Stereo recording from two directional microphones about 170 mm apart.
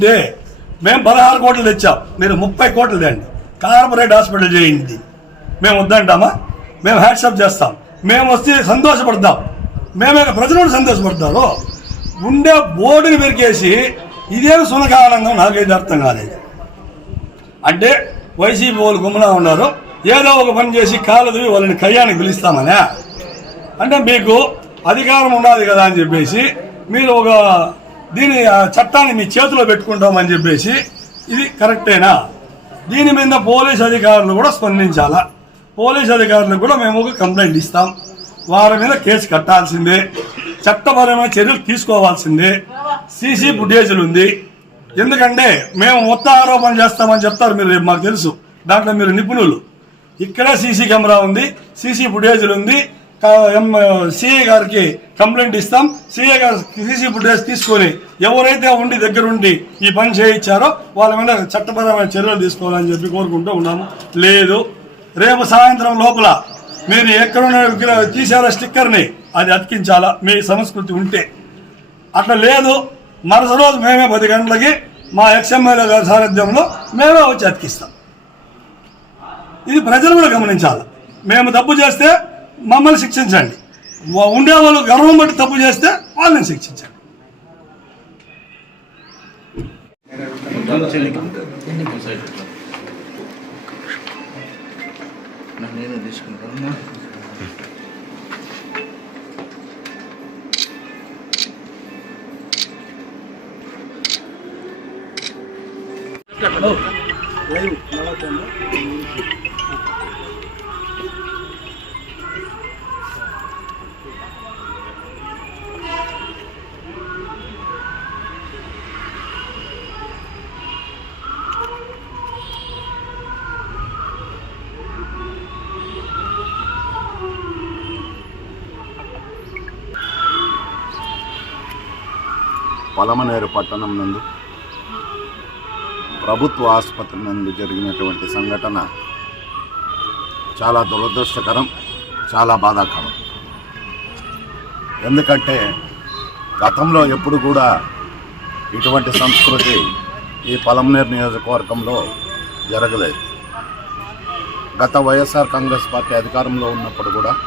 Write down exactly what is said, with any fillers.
They మేము పదహారు కోట్లు తెచ్చాం, మీరు ముప్పై కోట్లు తేండి, కార్పొరేట్ హాస్పిటల్ చేయండి. మేము వద్దంటామా? మేము హ్యాట్సప్ చేస్తాం. మేము వస్తే సంతోషపడతాం. మేమే ప్రజలు సంతోషపడతారు. ఉండే బోర్డుని పెరికేసి ఇదేం సునకానందం నాకైతే అర్థం కాలేదు. అంటే వైసీపీ వాళ్ళు గుమ్మలా ఉన్నారు, ఏదో ఒక పని చేసి కాలది వాళ్ళని కయ్యానికి పిలుస్తామనే. అంటే మీకు అధికారం ఉండాలి కదా అని చెప్పేసి మీరు ఒక దీని చట్టాన్ని మీ చేతిలో పెట్టుకుంటామని చెప్పేసి ఇది కరెక్టేనా? దీని మీద పోలీస్ అధికారులు కూడా స్పందించాలా. పోలీస్ అధికారులకు కూడా మేము ఒక కంప్లైంట్ ఇస్తాం. వారి మీద కేసు కట్టాల్సిందే, చట్టపరమైన చర్యలు తీసుకోవాల్సిందే. సీసీ ఫుటేజీలు ఉంది. ఎందుకంటే మేము మొత్తం ఆరోపణ చేస్తామని చెప్తారు మీరు, రేపు మాకు తెలుసు, దాంట్లో మీరు నిపుణులు. ఇక్కడే సీసీ కెమెరా ఉంది, సీసీ ఫుటేజీలు ఉంది. సిఐ గారికి కంప్లైంట్ ఇస్తాం. సిఐ గారు సీసీ ఫుటేజ్ తీసుకొని ఎవరైతే ఉండి దగ్గరుండి ఈ పని చేయించారో వాళ్ళ మీద చట్టపరమైన చర్యలు తీసుకోవాలని చెప్పి కోరుకుంటూ ఉన్నాము. లేదు, రేపు సాయంత్రం లోపల మీరు ఎక్కడున్న తీసారో స్టిక్కర్ని అది అతికించాలా మీ సంస్కృతి ఉంటే. అట్లా లేదు, మరుసటి రోజు మేమే పది గంటలకి మా ఎక్స్ఎమ్మెల్యే గారి సారథ్యంలో మేమే వచ్చి అతికిస్తాం. ఇది ప్రజలు కూడా గమనించాలి. మేము తప్పు చేస్తే మమ్మల్ని శిక్షించండి, ఉండేవాళ్ళు గర్వం బట్టి తప్పు చేస్తే వాళ్ళని శిక్షించండి. పలమనేరు పట్టణం నందు ప్రభుత్వ ఆసుపత్రి నందు జరిగినటువంటి సంఘటన చాలా దురదృష్టకరం, చాలా బాధాకరం. ఎందుకంటే గతంలో ఎప్పుడు కూడా ఇటువంటి సంస్కృతి ఈ పలమనేరు నియోజకవర్గంలో జరగలేదు. గత వైఎస్ఆర్ కాంగ్రెస్ పార్టీ అధికారంలో ఉన్నప్పుడు కూడా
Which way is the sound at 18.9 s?
25° left (ahead or behind).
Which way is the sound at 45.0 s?
20° left (ahead or behind).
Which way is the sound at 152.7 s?
25° left (ahead or behind).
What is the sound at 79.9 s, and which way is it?
A man's voice, 20° left (ahead or behind).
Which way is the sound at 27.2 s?
15° left (ahead or behind).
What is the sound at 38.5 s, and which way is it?
A man's voice, 25° left (ahead or behind).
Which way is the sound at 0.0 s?
25° left (ahead or behind).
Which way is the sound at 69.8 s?
25° left (ahead or behind).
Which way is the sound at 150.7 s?
25° left (ahead or behind).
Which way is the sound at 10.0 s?
20° left (ahead or behind).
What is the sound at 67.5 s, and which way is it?
A man's voice, 25° left (ahead or behind).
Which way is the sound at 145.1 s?
25° left (ahead or behind).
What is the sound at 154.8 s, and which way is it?
Speech, 30° left (ahead or behind).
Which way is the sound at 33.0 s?
25° left (ahead or behind).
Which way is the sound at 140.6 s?
25° left (ahead or behind).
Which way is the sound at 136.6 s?
25° left (ahead or behind).